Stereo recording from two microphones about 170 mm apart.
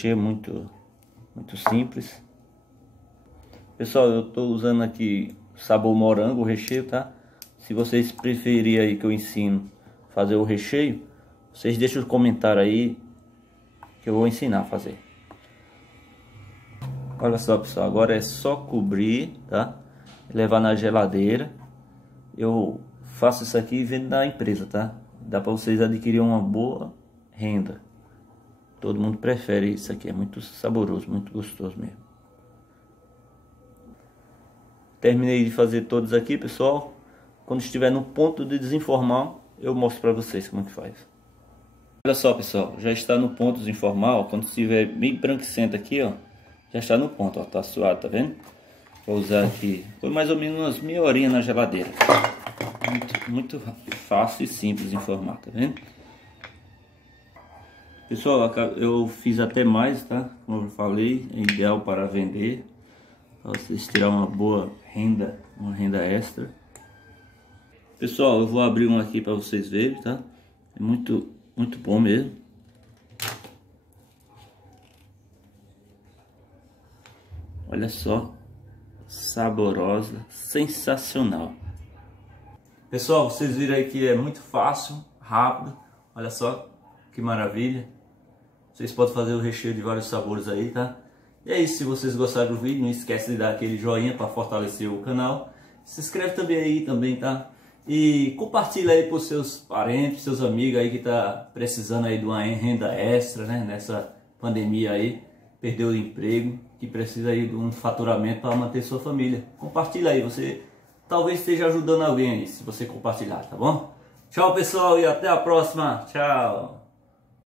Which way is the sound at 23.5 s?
15° left (ahead or behind).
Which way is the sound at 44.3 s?
30° left (ahead or behind).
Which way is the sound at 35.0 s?
5° left (ahead or behind).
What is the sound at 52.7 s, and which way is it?
Cutlery, 10° right (ahead or behind).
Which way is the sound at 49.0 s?
35° left (ahead or behind).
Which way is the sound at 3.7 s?
10° left (ahead or behind).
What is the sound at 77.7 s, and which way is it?
Speech, 30° left (ahead or behind).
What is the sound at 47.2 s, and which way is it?
Speech, 30° left (ahead or behind).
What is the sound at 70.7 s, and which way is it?
Speech, 25° left (ahead or behind).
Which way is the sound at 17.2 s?
15° left (ahead or behind).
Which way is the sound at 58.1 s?
35° left (ahead or behind).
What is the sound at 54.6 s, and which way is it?
Speech, 30° left (ahead or behind).